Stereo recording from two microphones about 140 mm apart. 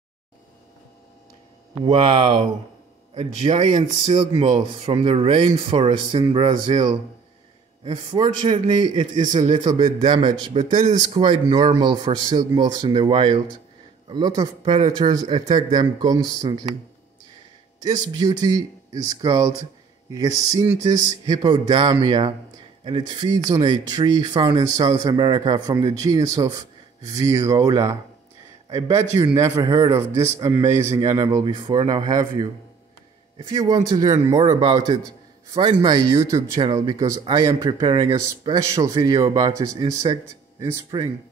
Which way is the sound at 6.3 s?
35° right (ahead or behind).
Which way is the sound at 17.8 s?
30° right (ahead or behind).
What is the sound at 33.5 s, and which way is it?
Speech, 25° right (ahead or behind).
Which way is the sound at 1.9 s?
35° right (ahead or behind).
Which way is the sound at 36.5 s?
35° right (ahead or behind).